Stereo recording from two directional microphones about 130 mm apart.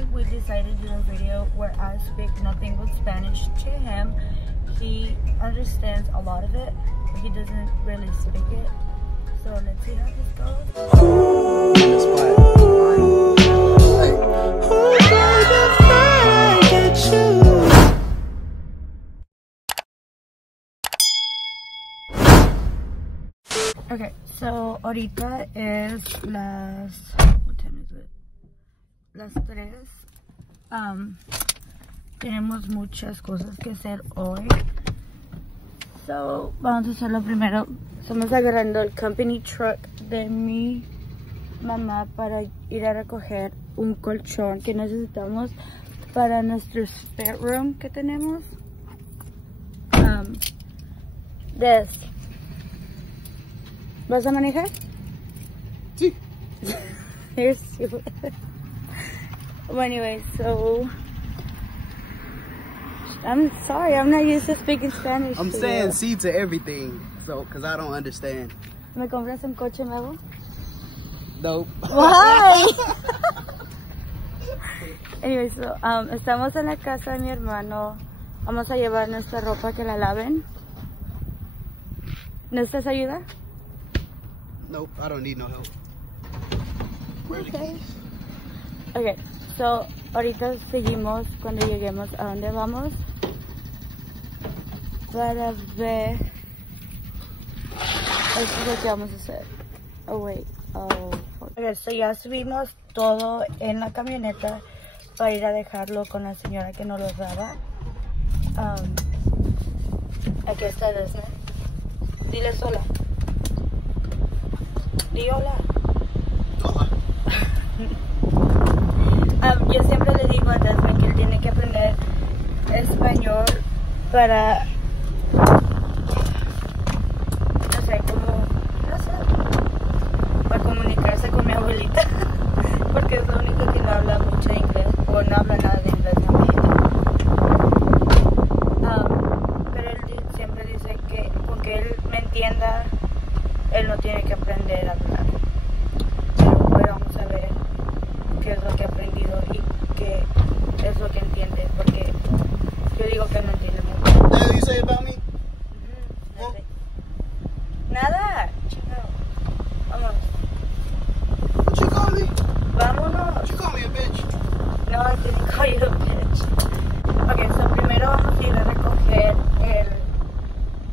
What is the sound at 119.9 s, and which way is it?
Speech, 20° right (ahead or behind).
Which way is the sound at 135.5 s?
15° right (ahead or behind).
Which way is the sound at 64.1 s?
10° left (ahead or behind).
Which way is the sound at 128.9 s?
10° right (ahead or behind).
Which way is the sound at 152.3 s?
10° right (ahead or behind).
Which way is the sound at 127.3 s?
15° right (ahead or behind).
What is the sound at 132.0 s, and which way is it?
Vehicle, 10° right (ahead or behind).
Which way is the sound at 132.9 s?
35° right (ahead or behind).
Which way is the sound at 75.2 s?
10° left (ahead or behind).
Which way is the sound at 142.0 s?
15° left (ahead or behind).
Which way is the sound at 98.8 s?
35° right (ahead or behind).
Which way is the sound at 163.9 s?
30° right (ahead or behind).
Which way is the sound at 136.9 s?
15° right (ahead or behind).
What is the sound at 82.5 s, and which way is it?
Speech, 10° left (ahead or behind).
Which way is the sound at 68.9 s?
25° left (ahead or behind).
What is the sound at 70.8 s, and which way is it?
Vehicle, 40° right (ahead or behind).